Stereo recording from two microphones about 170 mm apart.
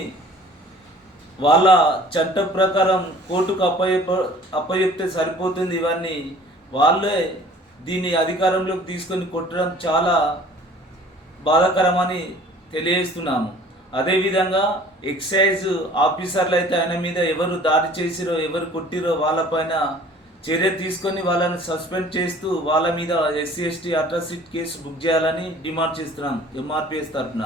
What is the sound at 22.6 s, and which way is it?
Speech, 30° left (ahead or behind).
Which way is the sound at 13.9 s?
30° left (ahead or behind).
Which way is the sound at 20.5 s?
30° left (ahead or behind).